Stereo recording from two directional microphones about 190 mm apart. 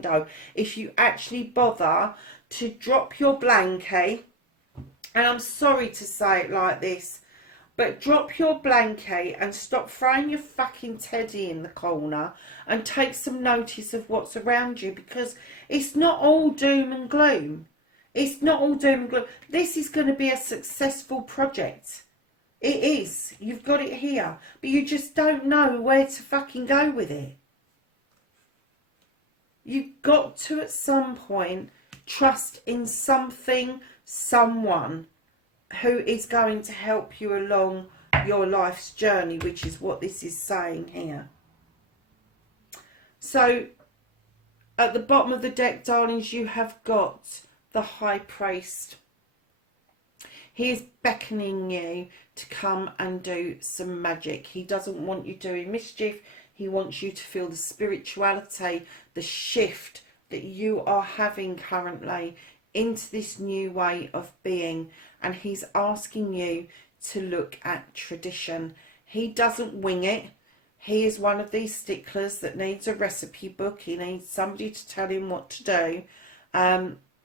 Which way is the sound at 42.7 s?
50° left (ahead or behind).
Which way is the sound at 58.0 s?
50° left (ahead or behind).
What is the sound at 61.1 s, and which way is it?
Speech, 50° left (ahead or behind).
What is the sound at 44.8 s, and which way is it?
Speech, 45° left (ahead or behind).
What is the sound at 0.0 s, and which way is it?
Speech, 45° left (ahead or behind).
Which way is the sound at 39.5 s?
50° left (ahead or behind).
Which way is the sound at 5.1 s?
50° left (ahead or behind).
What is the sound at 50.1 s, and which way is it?
Speech, 45° left (ahead or behind).